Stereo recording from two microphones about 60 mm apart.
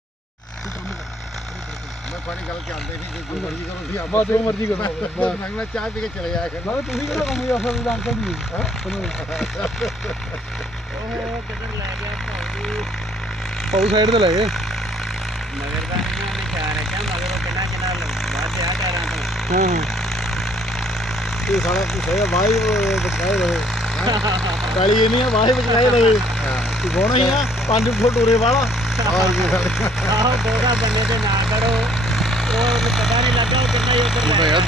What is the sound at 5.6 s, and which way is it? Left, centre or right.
Speech, centre.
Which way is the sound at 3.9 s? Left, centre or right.
Left.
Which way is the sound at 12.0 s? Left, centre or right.
Centre.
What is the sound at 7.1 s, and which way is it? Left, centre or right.
Speech, centre.